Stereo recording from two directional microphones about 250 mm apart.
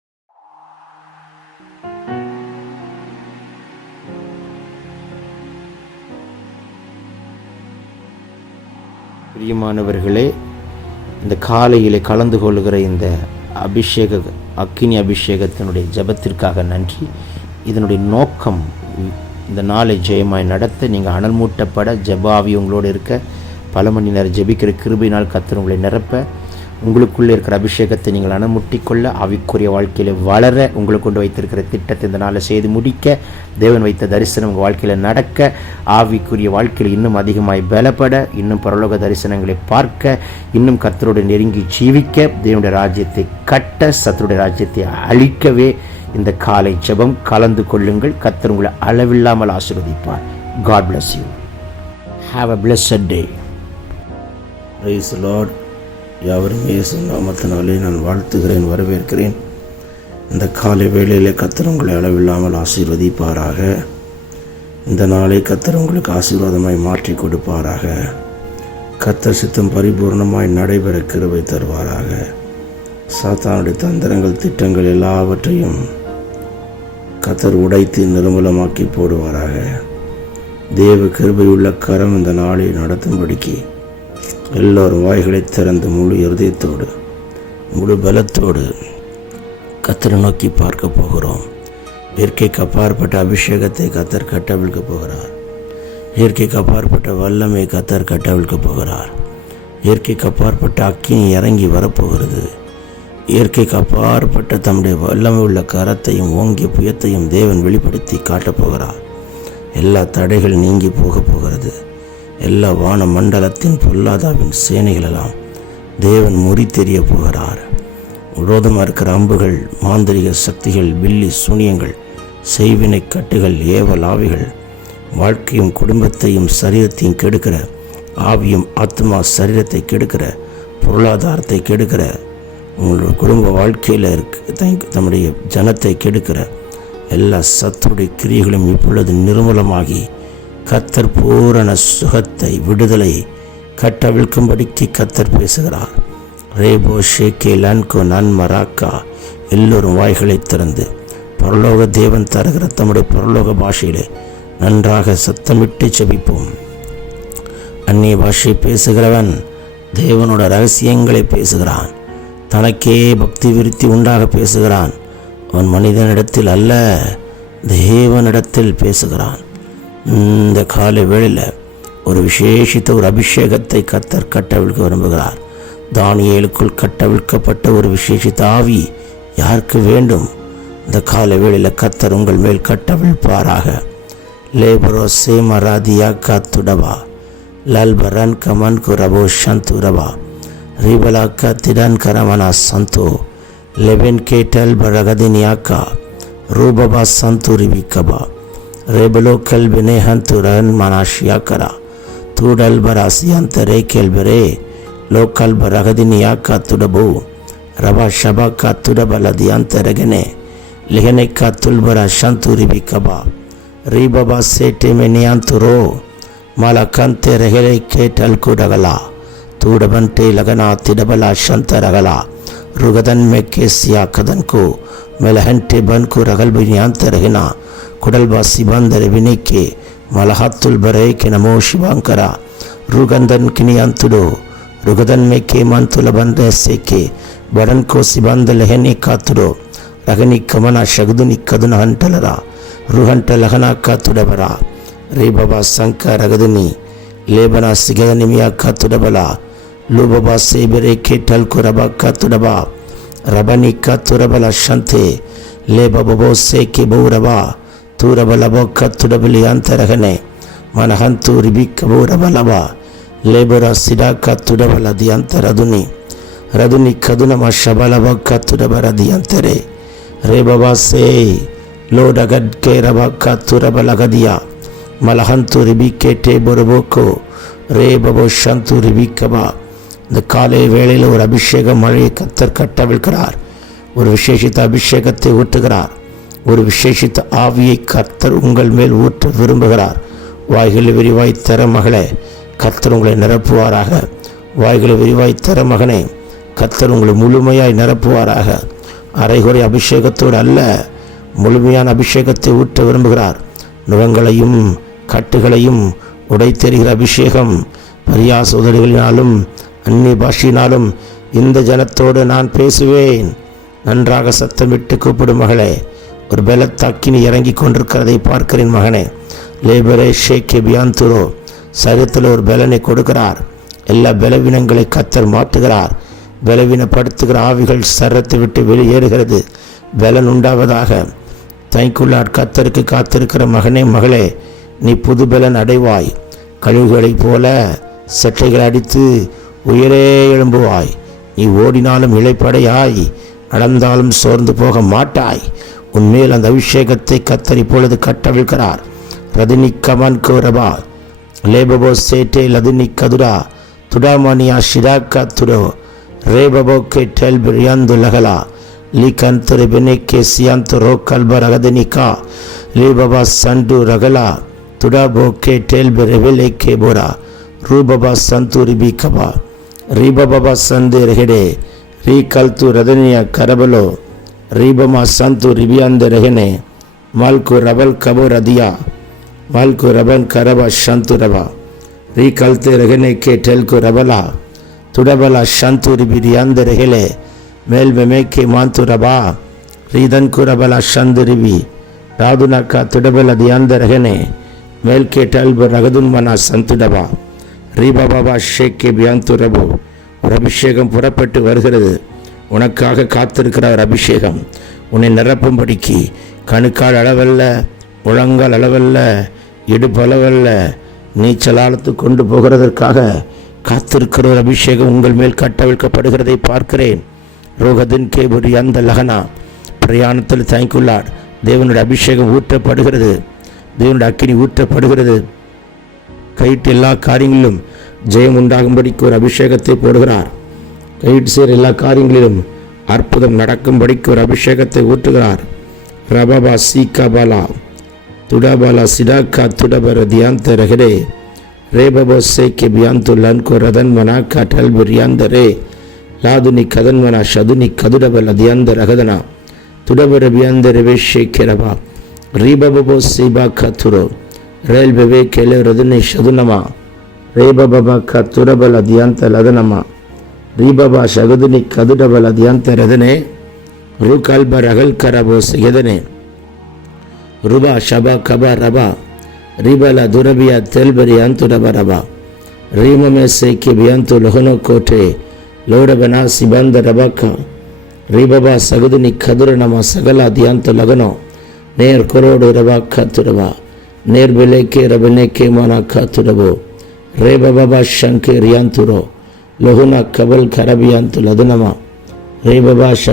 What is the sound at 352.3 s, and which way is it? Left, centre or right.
A man's voice, left.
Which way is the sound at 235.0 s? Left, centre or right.
Left.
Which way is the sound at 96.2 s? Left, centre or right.
Left.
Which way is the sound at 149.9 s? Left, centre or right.
Left.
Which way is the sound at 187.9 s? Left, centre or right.
Left.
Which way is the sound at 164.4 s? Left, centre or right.
Left.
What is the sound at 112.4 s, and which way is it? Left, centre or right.
Speech, left.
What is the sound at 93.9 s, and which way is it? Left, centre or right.
Speech, left.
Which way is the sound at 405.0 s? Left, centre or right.
Left.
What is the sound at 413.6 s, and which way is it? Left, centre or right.
A man's voice, left.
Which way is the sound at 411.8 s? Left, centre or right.
Centre.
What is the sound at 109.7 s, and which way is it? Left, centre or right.
Speech, left.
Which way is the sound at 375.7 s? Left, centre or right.
Left.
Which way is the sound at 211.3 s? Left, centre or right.
Left.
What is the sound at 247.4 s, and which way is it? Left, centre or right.
A man's voice, left.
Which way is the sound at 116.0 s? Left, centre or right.
Left.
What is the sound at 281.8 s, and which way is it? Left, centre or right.
A man's voice, left.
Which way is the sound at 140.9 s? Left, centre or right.
Left.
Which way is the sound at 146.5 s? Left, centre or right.
Left.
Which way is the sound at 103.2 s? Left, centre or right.
Left.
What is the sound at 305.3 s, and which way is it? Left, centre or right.
A man's voice, left.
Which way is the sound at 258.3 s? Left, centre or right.
Left.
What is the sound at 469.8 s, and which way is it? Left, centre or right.
A man's voice, left.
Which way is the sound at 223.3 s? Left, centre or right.
Left.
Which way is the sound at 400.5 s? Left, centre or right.
Left.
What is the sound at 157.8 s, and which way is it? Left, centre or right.
Speech, left.